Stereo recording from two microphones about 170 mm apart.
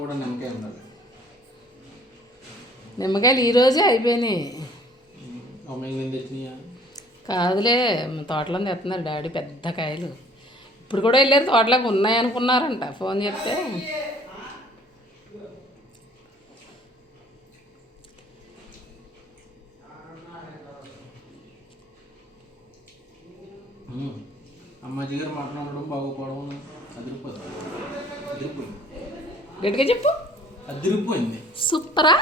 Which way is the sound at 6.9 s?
25° left (ahead or behind).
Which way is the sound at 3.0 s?
20° left (ahead or behind).